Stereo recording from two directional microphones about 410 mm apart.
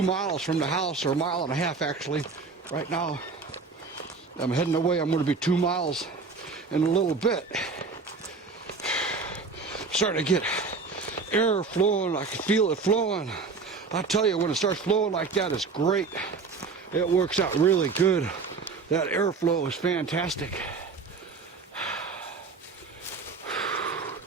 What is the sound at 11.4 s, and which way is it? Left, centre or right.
Speech, centre.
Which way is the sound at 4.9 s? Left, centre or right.
Centre.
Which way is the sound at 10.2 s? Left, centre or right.
Centre.